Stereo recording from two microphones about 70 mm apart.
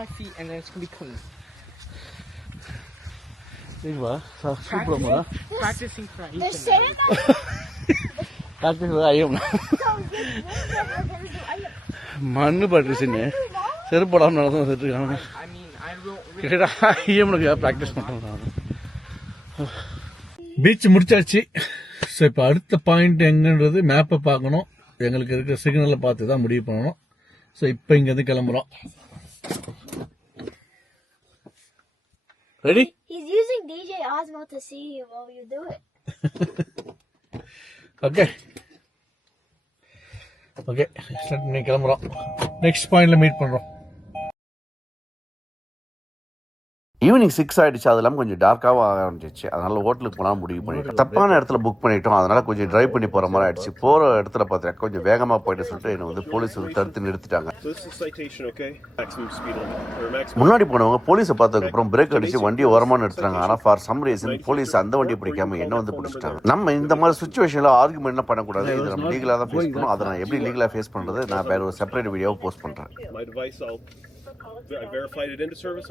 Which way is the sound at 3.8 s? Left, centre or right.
Centre.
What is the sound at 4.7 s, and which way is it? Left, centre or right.
Speech, right.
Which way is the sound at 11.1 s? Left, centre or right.
Right.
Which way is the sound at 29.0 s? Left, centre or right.
Centre.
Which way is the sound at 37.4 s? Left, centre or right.
Centre.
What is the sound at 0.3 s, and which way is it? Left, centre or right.
Speech, centre.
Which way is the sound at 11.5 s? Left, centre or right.
Centre.